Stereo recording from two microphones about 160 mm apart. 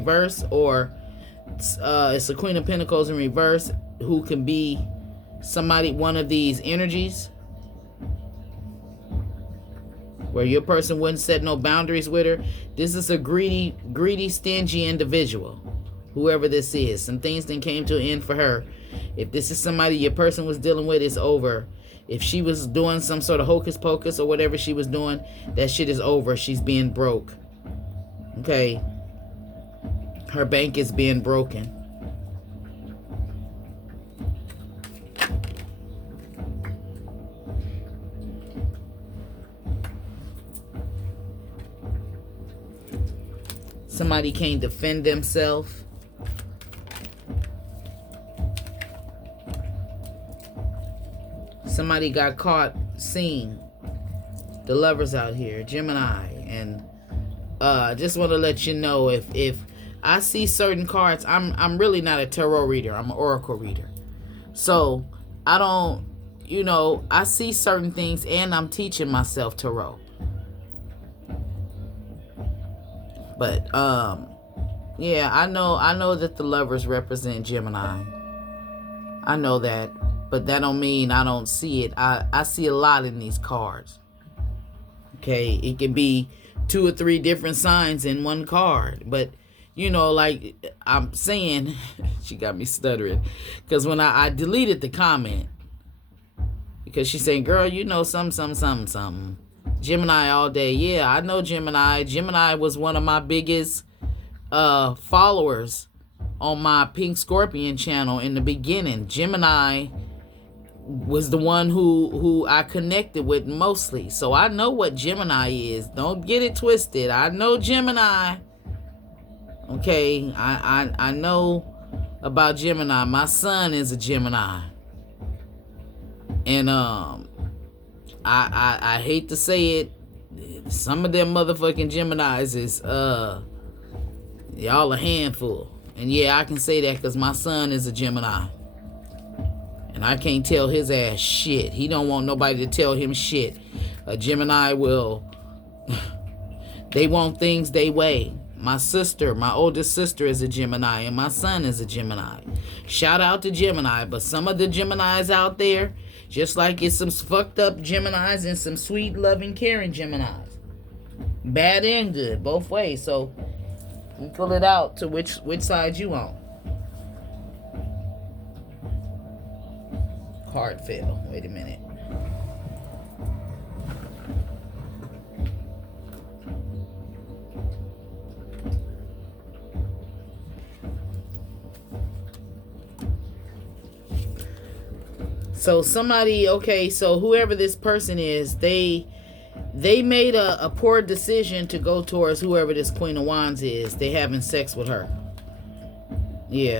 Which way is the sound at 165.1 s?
15° left (ahead or behind).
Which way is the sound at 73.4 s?
30° left (ahead or behind).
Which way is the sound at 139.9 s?
35° left (ahead or behind).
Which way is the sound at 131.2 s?
40° left (ahead or behind).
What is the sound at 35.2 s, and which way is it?
Music, 50° left (ahead or behind).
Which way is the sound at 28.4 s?
40° left (ahead or behind).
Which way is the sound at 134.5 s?
40° left (ahead or behind).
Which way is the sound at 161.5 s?
50° left (ahead or behind).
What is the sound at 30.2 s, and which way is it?
Speech, 45° left (ahead or behind).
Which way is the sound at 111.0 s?
35° left (ahead or behind).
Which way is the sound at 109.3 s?
30° left (ahead or behind).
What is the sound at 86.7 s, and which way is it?
Speech, 65° left (ahead or behind).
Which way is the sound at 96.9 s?
40° left (ahead or behind).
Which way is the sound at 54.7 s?
60° left (ahead or behind).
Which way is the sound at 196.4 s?
45° left (ahead or behind).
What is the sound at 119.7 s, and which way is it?
Speech, 35° left (ahead or behind).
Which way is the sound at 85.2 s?
40° left (ahead or behind).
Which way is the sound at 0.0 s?
45° left (ahead or behind).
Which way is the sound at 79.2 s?
30° left (ahead or behind).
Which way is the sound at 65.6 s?
30° left (ahead or behind).